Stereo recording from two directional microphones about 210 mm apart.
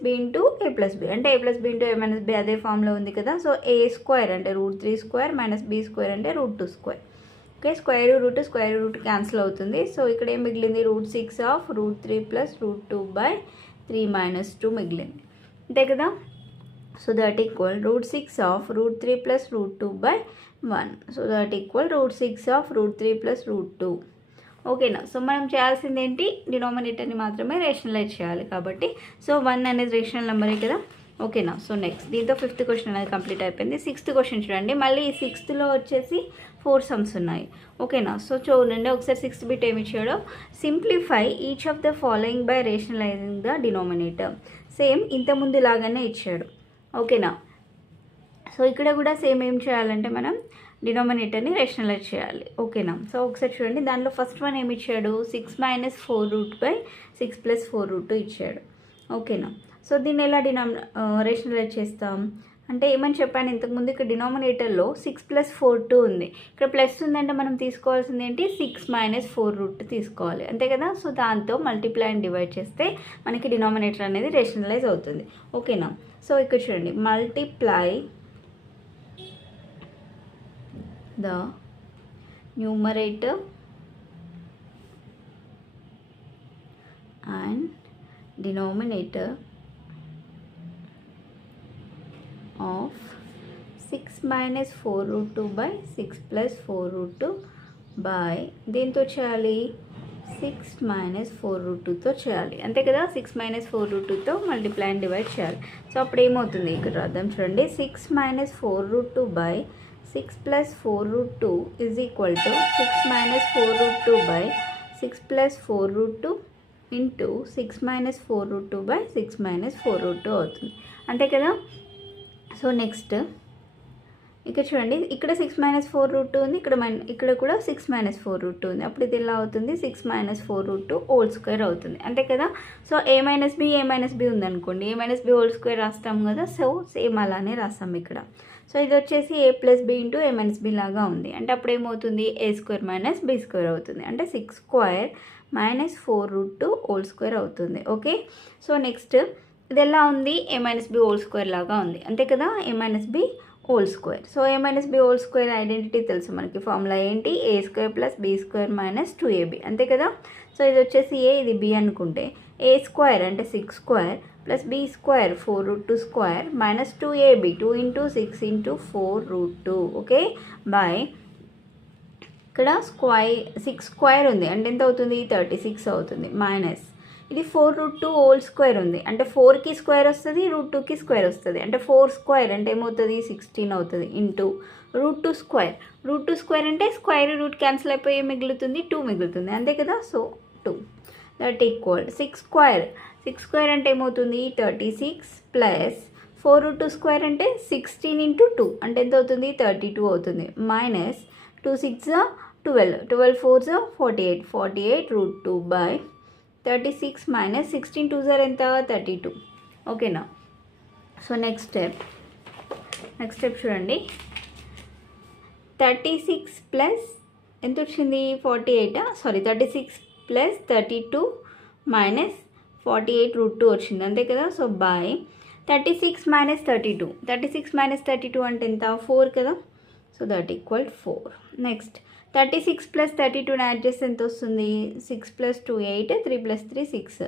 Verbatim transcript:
B into ఏ plus B, అంటే ఏ plus B into ఏ minus B అదే ఫామ్లో ఉంది కదా. సో ఏ స్క్వేర్ అంటే root three square minus B square అంటే root two square. Okay, square root square root cancel అవుతుంది. So ఇక్కడ ఏం మిగిలింది, root six of root three plus root two by three minus two మిగిలింది అంతే కదా. So that equal root six of root three plus root two by one. So that equal root six of root three plus root two. ఓకేనా. So మనం చేయాల్సింది ఏంటి, డినామినేటర్ని మాత్రమే rationalise చేయాలి కాబట్టి సో వన్ అనేది రేషనల్ నెంబరే కదా. ఓకేనా. సో నెక్స్ట్ దీంతో ఫిఫ్త్ క్వశ్చన్ అనేది కంప్లీట్ అయిపోయింది. సిక్స్త్ క్వశ్చన్ చూడండి, మళ్ళీ ఈ సిక్స్త్లో వచ్చేసి ఫోర్ సమ్స్ ఉన్నాయి. ఓకేనా. సో చూడండి ఒకసారి సిక్స్త్ బిట్ ఏమి ఇచ్చాడో, simplify each of the following by rationalising the denominator. Same ఇంతకుముందు లాగానే ఇచ్చాడు. ఓకేనా. సో ఇక్కడ కూడా సేమ్ ఏం చేయాలంటే మనం డినామినేటర్ని రేషనలైజ్ చేయాలి. ఓకేనా. సో ఒకసారి చూడండి, దాంట్లో ఫస్ట్ వన్ ఏమి ఇచ్చాడు, six minus four root by six plus four root two ఇచ్చాడు. ఓకేనా. సో దీన్ని ఎలా డినామి రేషనలైజ్ చేస్తాం అంటే ఏమని చెప్పాను ఇంతకుముందు, ఇక్కడ డినామినేటర్లో సిక్స్ ప్లస్ ఫోర్ టూ ఉంది, ఇక్కడ ప్లస్ ఉందంటే మనం తీసుకోవాల్సింది ఏంటి, సిక్స్ మైనస్ ఫోర్ రూట్ తీసుకోవాలి అంతే కదా. సో దాంతో మల్టిప్లై అండ్ డివైడ్ చేస్తే మనకి డినామినేటర్ అనేది రేషనలైజ్ అవుతుంది. ఓకేనా. సో ఇక్కడ చూడండి, multiply the numerator and denominator of six minus four root two by six plus four root two by దీంతో చేయాలి సిక్స్ మైనస్ ఫోర్ రూట్ టూతో చేయాలి అంతే కదా. సిక్స్ మైనస్ ఫోర్ రూట్ టూతో మల్టిప్లై అండ్ డివైడ్ చేయాలి. సో అప్పుడు ఏమవుతుంది ఇక్కడ రాద్దాం చూడండి, six minus four root two by six plus four root two is equal to six minus four root two by six plus four root two into six minus four root two by six minus four root two అవుతుంది అంతే కదా. So next ఇక్కడ చూడండి, ఇక్కడ six minus four root two ఉంది, ఇక్కడ mine ఇక్కడ కూడా six minus four root two ఉంది. అప్పుడు ఇది ఎలా అవుతుంది, six minus four root two whole square అవుతుంది అంతే కదా. సో ఏ మైనస్ బి ఏ మైనస్ బి ఉందనుకోండి, ఏ మైనస్ బి హోల్ స్క్వేర్ రాస్తాం కదా. సో సేమ్ అలానే రాస్తాం ఇక్కడ. సో ఇది వచ్చేసి ఏ ప్లస్ బి ఇంటూ ఏ మైనస్ బి లాగా ఉంది, అంటే అప్పుడు ఏమవుతుంది, ఏ స్క్వేర్ మైనస్ బి స్క్వేర్ అవుతుంది, అంటే six square minus four root two whole square అవుతుంది. ఓకే. సో నెక్స్ట్ ఇది ఎలా ఉంది, ఏ మైనస్ బి హోల్ స్క్వేర్ లాగా ఉంది అంతే కదా, ఏ minus B whole square. So ఏ minus B whole square identity తెలుసు మనకి, ఫార్ములా ఏంటి, ఏ square plus B square minus two AB అంతే కదా. సో ఇది వచ్చేసి ఏ, ఇది బి అనుకుంటే ఏ స్క్వేర్ అంటే six square plus B square four root two square minus two AB two into six into four root two okay by ఇక్కడ square six square ఉంది అంటే ఎంత అవుతుంది, థర్టీ సిక్స్ అవుతుంది మైనస్ ఇది four root two whole square ఉంది అంటే ఫోర్కి స్క్వేర్ వస్తుంది, రూట్ టూకి స్క్వేర్ వస్తుంది, అంటే ఫోర్ స్క్వేర్ అంటే ఏమవుతుంది, సిక్స్టీన్ అవుతుంది into root two square root two square అంటే స్క్వేర్ రూట్ క్యాన్సిల్ అయిపోయి మిగులుతుంది, టూ మిగులుతుంది అంతే కదా. So two that equal six square six square అంటే ఏమవుతుంది, thirty six plus four root two square అంటే సిక్స్టీన్ ఇంటూ టూ అంటే ఎంత అవుతుంది, థర్టీ టూ అవుతుంది minus two six twelve twelve four forty eight forty eight root two by thirty six minus sixteen two jar ఎంత, thirty two ఓకేనా. So next step next step చూడండి, thirty six plus ఎంత వచ్చింది, forty ఎయిటా sorry thirty six plus thirty two minus forty eight root two వచ్చింది అంతే కదా. So by thirty six minus thirty two thirty six minus thirty two అంటే ఎంత, four కదా. So that equal four. Next thirty six plus thirty టూని add చేస్తే ఎంత వస్తుంది, six plus two eight three plus three six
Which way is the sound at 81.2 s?
15° left (ahead or behind).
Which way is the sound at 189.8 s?
15° left (ahead or behind).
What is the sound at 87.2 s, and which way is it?
A woman's voice, 20° left (ahead or behind).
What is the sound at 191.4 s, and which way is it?
A woman's voice, 15° left (ahead or behind).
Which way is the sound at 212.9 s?
10° left (ahead or behind).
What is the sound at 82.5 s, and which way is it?
A woman's voice, 20° left (ahead or behind).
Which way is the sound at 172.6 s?
15° left (ahead or behind).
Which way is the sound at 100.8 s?
20° left (ahead or behind).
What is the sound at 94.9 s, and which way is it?
A woman's voice, 20° left (ahead or behind).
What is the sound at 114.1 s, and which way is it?
A woman's voice, 15° left (ahead or behind).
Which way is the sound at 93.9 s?
20° left (ahead or behind).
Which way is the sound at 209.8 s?
5° left (ahead or behind).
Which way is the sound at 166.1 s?
15° left (ahead or behind).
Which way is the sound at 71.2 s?
5° left (ahead or behind).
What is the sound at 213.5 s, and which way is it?
Speech, 10° left (ahead or behind).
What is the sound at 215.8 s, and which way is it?
Speech, 25° left (ahead or behind).